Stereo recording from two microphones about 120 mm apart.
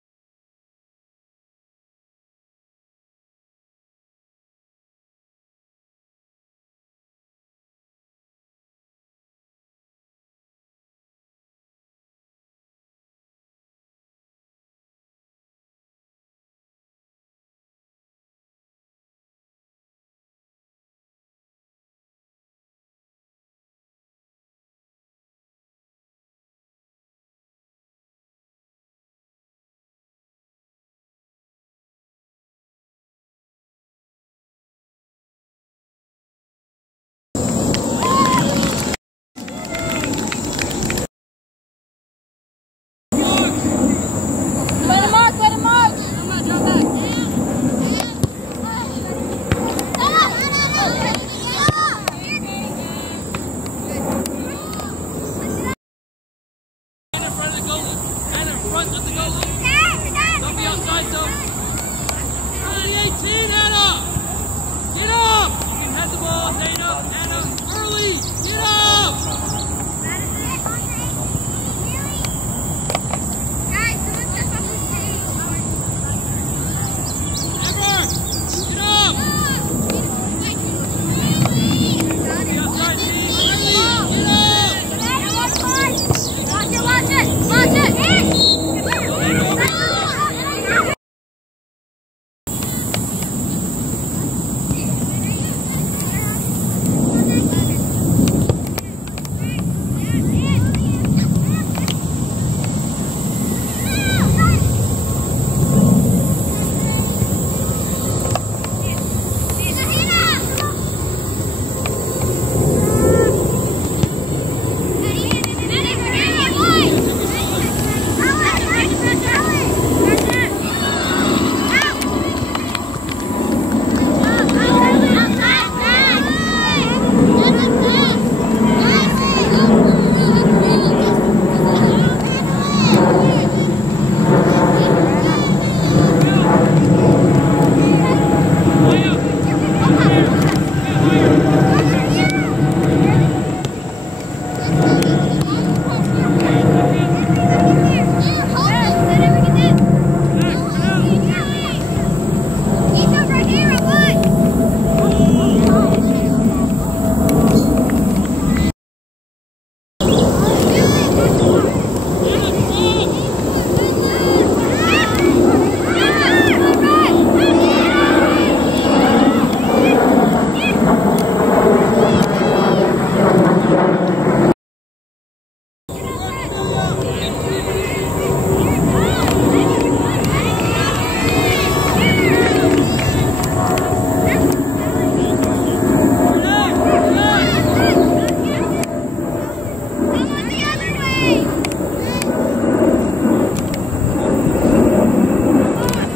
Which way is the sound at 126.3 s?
10° right (ahead or behind).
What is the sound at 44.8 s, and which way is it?
Vehicle, 45° right (ahead or behind).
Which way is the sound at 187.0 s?
40° left (ahead or behind).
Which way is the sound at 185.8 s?
30° left (ahead or behind).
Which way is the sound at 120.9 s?
40° left (ahead or behind).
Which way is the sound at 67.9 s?
40° left (ahead or behind).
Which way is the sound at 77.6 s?
40° left (ahead or behind).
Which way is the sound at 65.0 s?
40° left (ahead or behind).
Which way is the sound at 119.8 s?
40° left (ahead or behind).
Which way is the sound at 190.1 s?
10° left (ahead or behind).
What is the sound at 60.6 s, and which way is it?
Vehicle, 40° left (ahead or behind).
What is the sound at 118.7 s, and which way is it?
Vehicle, centre (ahead or behind).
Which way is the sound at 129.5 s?
40° left (ahead or behind).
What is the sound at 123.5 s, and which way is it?
Vehicle, 35° left (ahead or behind).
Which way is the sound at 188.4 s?
5° left (ahead or behind).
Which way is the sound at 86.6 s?
Centre (ahead or behind).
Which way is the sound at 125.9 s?
20° right (ahead or behind).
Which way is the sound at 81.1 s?
50° left (ahead or behind).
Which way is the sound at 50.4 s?
35° right (ahead or behind).